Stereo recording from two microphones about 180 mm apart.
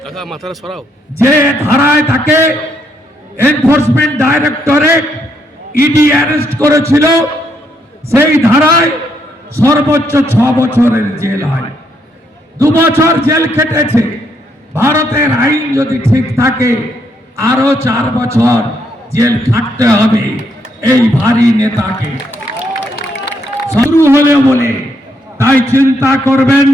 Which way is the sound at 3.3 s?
15° right (ahead or behind).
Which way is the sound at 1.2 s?
15° right (ahead or behind).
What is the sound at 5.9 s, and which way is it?
A man's voice, 15° right (ahead or behind).